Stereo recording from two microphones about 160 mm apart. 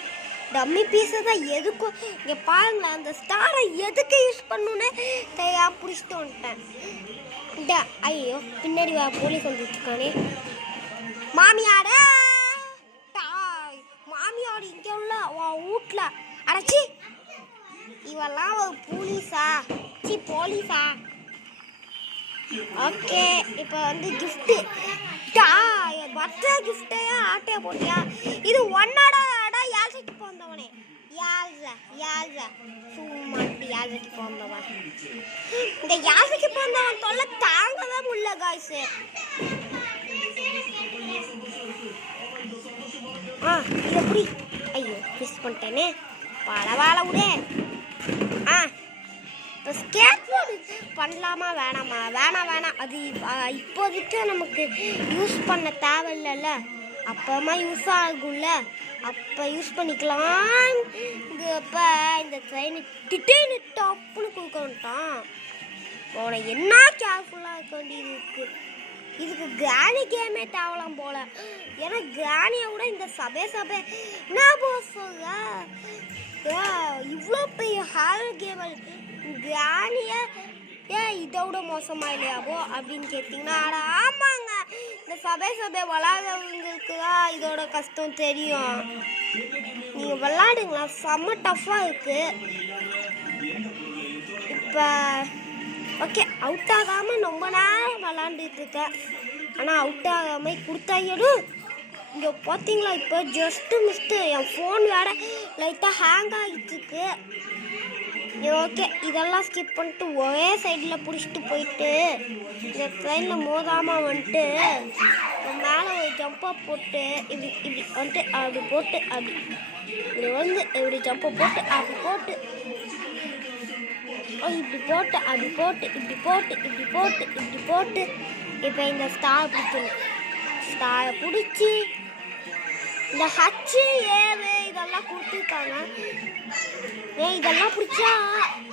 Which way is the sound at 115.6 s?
25° left (ahead or behind).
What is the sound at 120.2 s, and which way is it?
Speech, 25° left (ahead or behind).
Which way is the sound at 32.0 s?
20° left (ahead or behind).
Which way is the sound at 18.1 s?
25° left (ahead or behind).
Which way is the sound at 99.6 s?
20° left (ahead or behind).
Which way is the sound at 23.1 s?
35° left (ahead or behind).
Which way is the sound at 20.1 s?
30° left (ahead or behind).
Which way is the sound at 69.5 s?
20° left (ahead or behind).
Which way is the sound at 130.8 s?
15° left (ahead or behind).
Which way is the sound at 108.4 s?
25° left (ahead or behind).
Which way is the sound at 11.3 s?
30° left (ahead or behind).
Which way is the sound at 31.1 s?
30° left (ahead or behind).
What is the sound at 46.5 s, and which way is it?
Speech, 15° left (ahead or behind).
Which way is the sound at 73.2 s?
20° left (ahead or behind).